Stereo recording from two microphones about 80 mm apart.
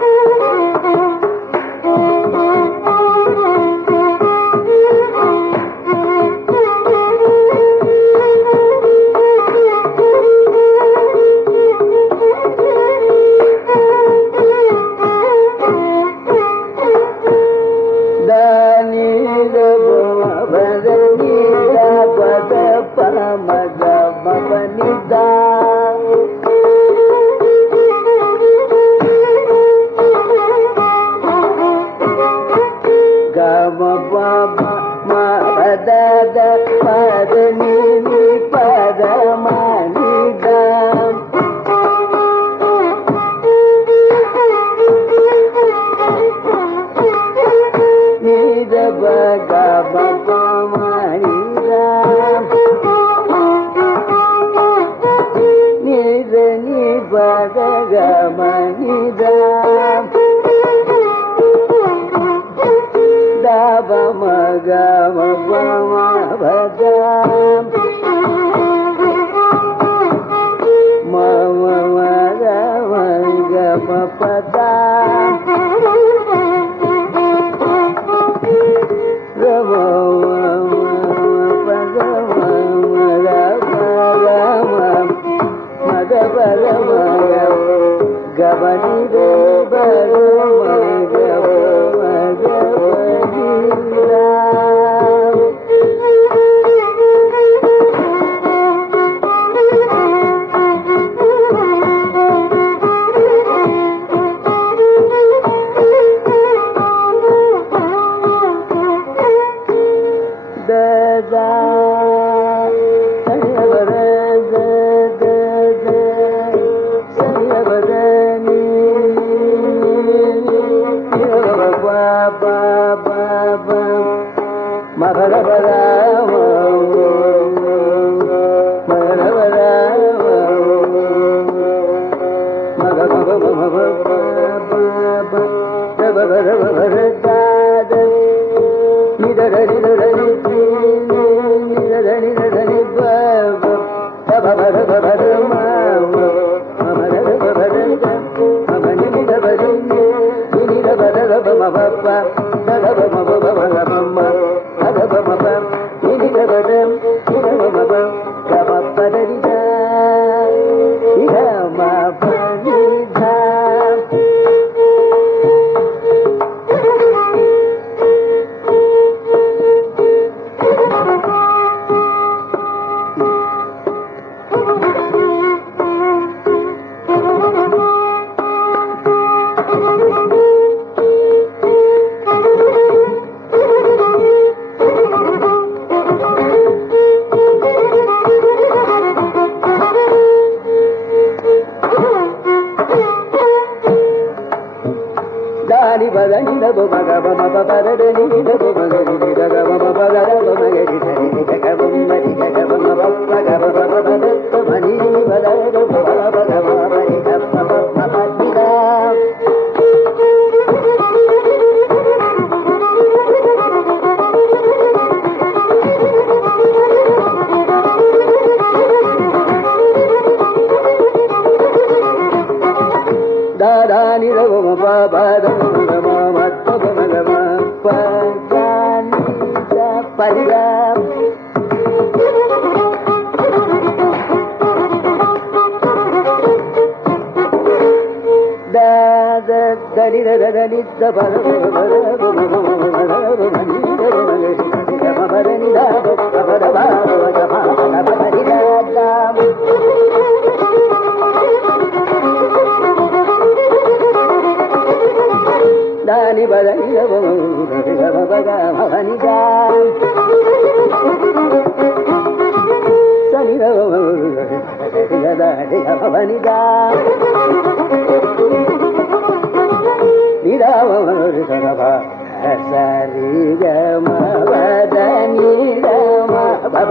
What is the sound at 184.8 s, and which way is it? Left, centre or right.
Music, left.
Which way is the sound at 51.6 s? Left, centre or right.
Left.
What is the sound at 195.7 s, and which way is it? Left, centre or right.
Music, left.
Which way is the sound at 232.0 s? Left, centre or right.
Left.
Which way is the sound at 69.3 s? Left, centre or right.
Left.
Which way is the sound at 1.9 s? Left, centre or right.
Left.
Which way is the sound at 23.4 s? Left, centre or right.
Left.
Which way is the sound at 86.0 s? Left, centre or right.
Left.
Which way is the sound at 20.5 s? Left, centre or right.
Left.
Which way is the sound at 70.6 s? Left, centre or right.
Left.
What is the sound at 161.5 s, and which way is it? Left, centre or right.
Music, left.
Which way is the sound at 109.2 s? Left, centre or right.
Left.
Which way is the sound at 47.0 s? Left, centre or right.
Left.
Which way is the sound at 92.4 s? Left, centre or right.
Left.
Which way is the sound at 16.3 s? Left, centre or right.
Left.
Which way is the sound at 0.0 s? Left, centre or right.
Left.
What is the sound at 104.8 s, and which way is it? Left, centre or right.
Music, left.